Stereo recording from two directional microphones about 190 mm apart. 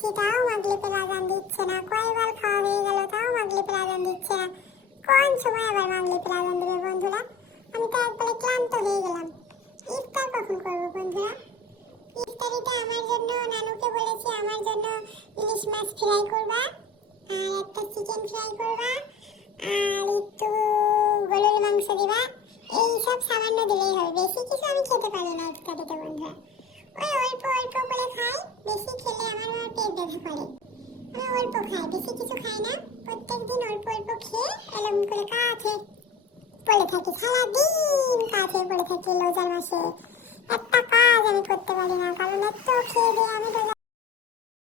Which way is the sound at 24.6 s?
15° left (ahead or behind).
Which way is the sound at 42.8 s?
15° left (ahead or behind).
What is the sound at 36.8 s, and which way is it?
A child's voice, 15° left (ahead or behind).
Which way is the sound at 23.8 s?
45° left (ahead or behind).